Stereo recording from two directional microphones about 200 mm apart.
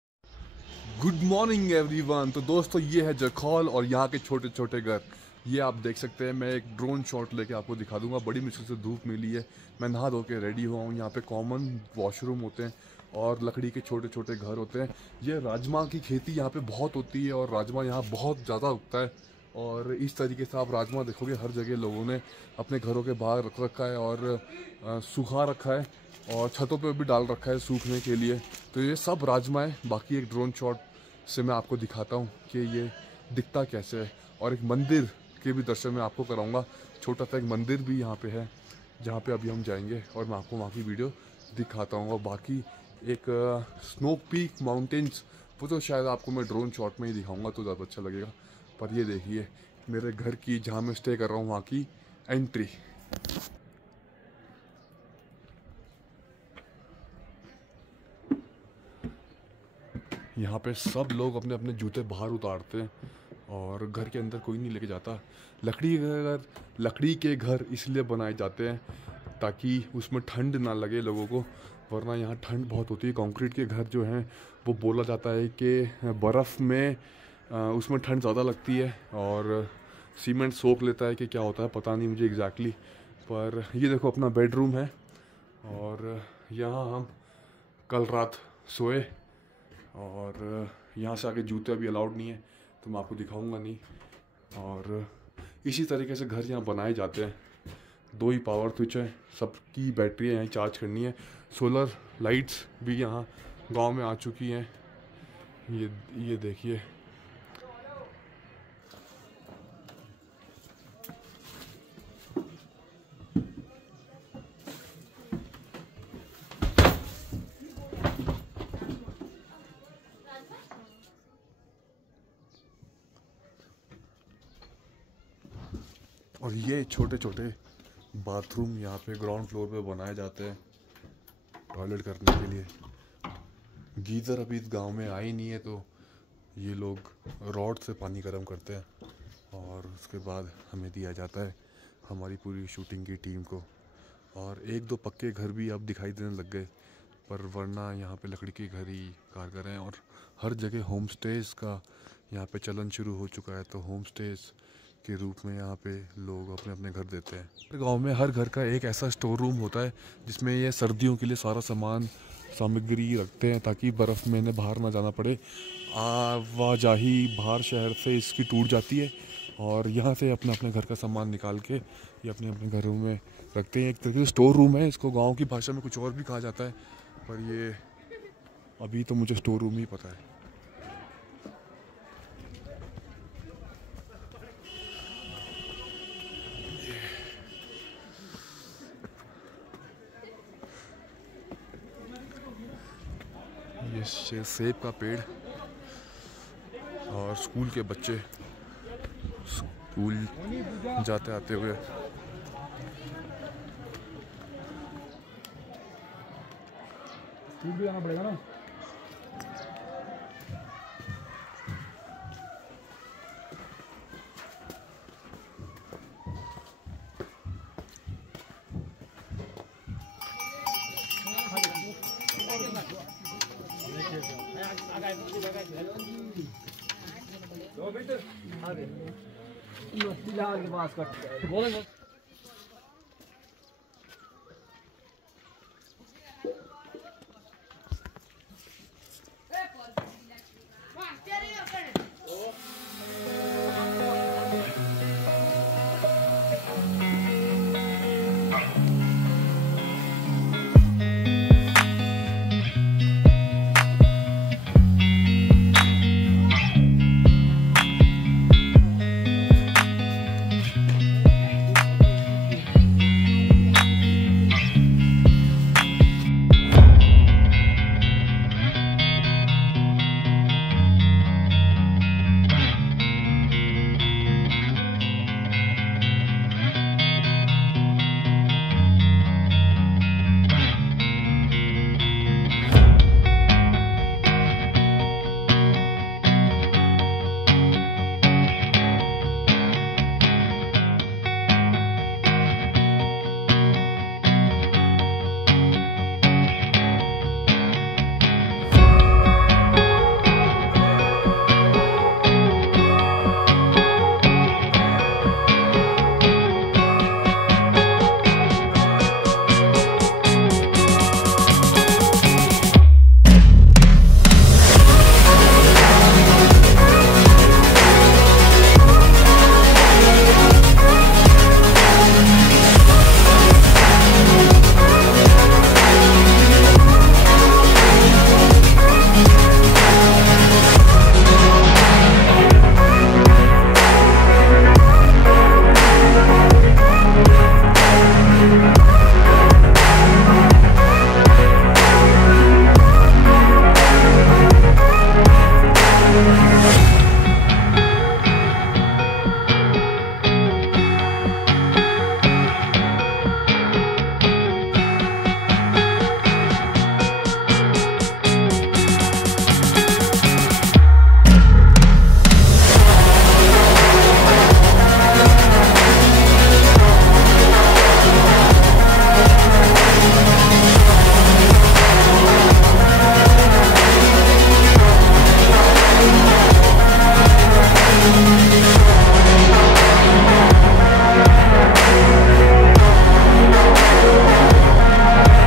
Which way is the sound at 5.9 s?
5° left (ahead or behind).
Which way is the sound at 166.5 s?
40° right (ahead or behind).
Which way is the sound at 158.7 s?
15° right (ahead or behind).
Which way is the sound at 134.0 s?
5° right (ahead or behind).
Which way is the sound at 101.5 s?
10° right (ahead or behind).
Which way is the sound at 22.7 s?
5° left (ahead or behind).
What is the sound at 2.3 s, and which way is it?
Speech, 25° left (ahead or behind).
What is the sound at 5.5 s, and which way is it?
Speech, 25° left (ahead or behind).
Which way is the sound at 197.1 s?
5° right (ahead or behind).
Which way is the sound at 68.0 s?
5° right (ahead or behind).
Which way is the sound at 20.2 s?
Centre (ahead or behind).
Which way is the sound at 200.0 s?
15° right (ahead or behind).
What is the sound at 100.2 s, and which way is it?
A man's voice, centre (ahead or behind).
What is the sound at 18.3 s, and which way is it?
Speech, centre (ahead or behind).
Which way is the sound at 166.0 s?
20° right (ahead or behind).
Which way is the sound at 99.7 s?
20° right (ahead or behind).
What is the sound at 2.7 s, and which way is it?
Speech, 5° left (ahead or behind).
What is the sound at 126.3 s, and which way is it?
Speech, 15° right (ahead or behind).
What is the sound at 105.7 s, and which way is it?
A man's voice, 5° right (ahead or behind).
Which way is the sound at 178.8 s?
40° right (ahead or behind).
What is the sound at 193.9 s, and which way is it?
Speech, 5° right (ahead or behind).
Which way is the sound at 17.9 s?
25° left (ahead or behind).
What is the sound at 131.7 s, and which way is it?
Speech, 10° right (ahead or behind).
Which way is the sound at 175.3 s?
20° right (ahead or behind).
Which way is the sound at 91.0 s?
5° left (ahead or behind).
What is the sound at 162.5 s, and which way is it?
Speech, 40° right (ahead or behind).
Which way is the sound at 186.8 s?
5° right (ahead or behind).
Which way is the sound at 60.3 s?
5° left (ahead or behind).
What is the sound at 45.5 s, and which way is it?
Speech, 5° left (ahead or behind).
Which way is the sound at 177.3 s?
10° right (ahead or behind).